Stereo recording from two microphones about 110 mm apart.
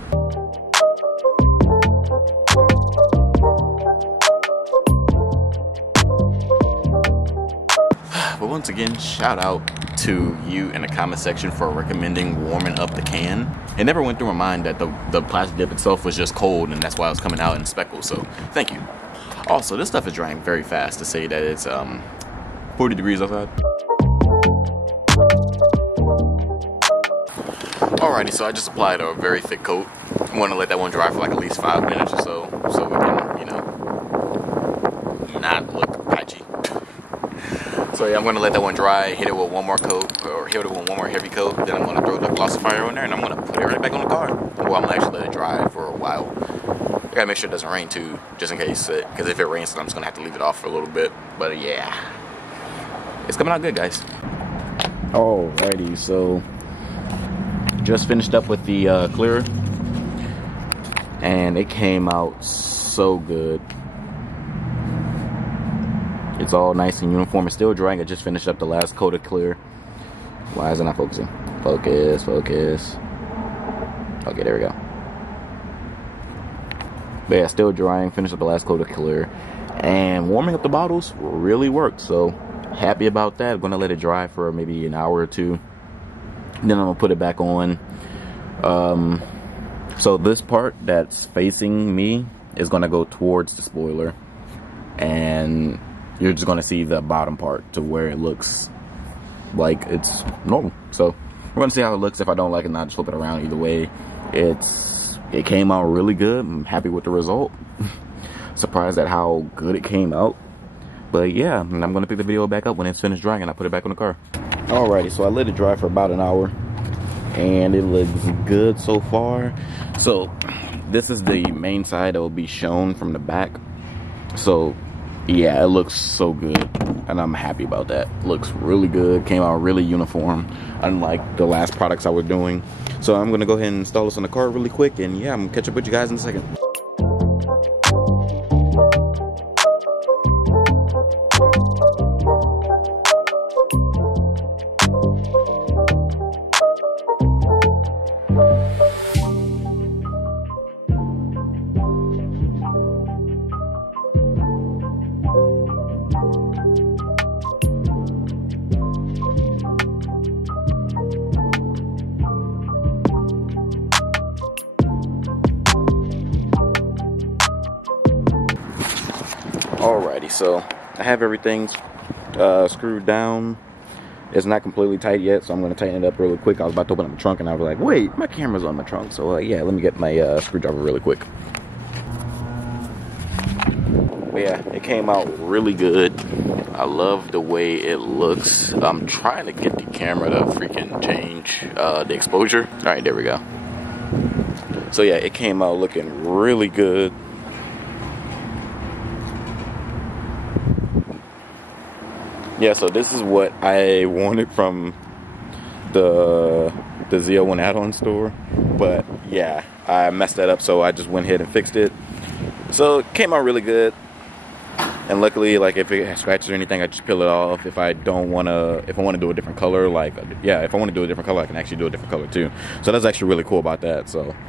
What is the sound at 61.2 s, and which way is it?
Speech, 15° right (ahead or behind).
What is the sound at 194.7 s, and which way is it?
Speech, 10° right (ahead or behind).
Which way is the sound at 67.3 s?
15° right (ahead or behind).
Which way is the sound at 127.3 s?
10° left (ahead or behind).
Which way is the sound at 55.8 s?
15° right (ahead or behind).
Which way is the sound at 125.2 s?
10° left (ahead or behind).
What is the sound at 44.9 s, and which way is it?
Speech, 10° right (ahead or behind).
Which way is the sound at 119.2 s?
5° right (ahead or behind).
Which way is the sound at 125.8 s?
15° right (ahead or behind).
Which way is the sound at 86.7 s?
15° right (ahead or behind).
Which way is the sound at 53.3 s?
5° right (ahead or behind).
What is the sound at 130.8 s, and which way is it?
Speech, 15° right (ahead or behind).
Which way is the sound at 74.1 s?
15° right (ahead or behind).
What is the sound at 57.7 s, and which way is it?
Speech, 15° right (ahead or behind).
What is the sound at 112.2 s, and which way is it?
Speech, 15° right (ahead or behind).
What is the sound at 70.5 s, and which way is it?
Speech, 15° right (ahead or behind).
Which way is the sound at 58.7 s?
5° left (ahead or behind).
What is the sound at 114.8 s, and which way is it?
Speech, 20° left (ahead or behind).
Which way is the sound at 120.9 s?
20° right (ahead or behind).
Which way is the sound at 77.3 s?
10° right (ahead or behind).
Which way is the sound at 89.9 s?
15° right (ahead or behind).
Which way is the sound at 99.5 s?
15° right (ahead or behind).